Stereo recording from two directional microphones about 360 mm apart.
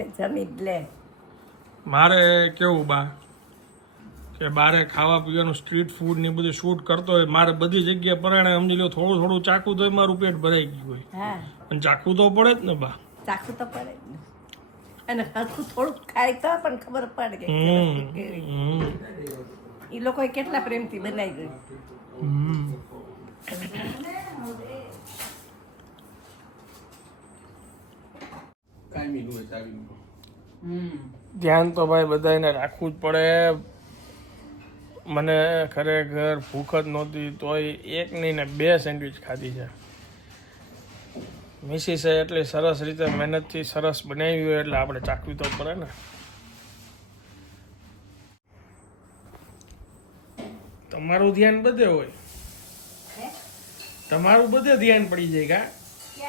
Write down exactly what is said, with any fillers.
મારે કેવું બા કે બારે ખાવા પીવાનું સ્ટ્રીટ ફૂડ ને બધું શૂટ કરતો હોય, મારે બધી જગ્યાએ પરાણે સમજી લો થોડું થોડું ચાખવું તો મારું પેટ ભરાઈ ગયું હોય, અને ચાખવું તો પડે જ ને બા, ચાખવું તો પડે જ ને, અને હરખું થોડુંક ખાય તો પણ ખબર પડે કે એ લોકોએ કેટલા પ્રેમથી બનાવી ગયું. ધ્યાન તો ભાઈ બધાને રાખવું જ પડે. મને ખરેખર ભૂખ જ નહોતી તોય એક નહીં ને બે સેન્ડવિચ ખાધી છે. મિસિસે એટલી સરસ રીતે મહેનતથી સરસ બનાવી હોય એટલે આપણે ચાખવી તો પડે ને. તમારું ધ્યાન બધે હોય, તમારું બધે ધ્યાન પડી જાય કા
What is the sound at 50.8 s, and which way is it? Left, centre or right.
Speech, left.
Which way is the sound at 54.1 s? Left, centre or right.
Left.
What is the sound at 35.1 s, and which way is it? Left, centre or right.
Speech, centre.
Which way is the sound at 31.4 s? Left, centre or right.
Centre.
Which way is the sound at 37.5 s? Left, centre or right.
Centre.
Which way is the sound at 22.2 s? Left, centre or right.
Centre.